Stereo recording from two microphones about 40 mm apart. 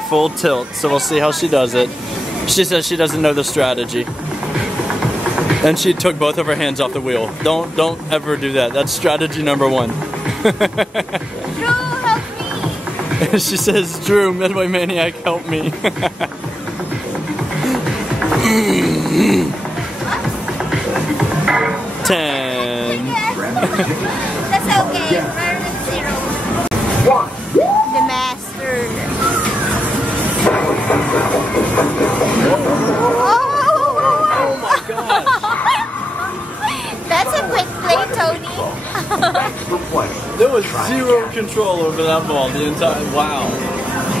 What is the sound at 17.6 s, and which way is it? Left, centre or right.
Music, centre.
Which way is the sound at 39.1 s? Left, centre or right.
Centre.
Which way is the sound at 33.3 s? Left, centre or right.
Centre.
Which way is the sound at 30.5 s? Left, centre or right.
Left.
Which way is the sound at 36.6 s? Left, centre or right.
Centre.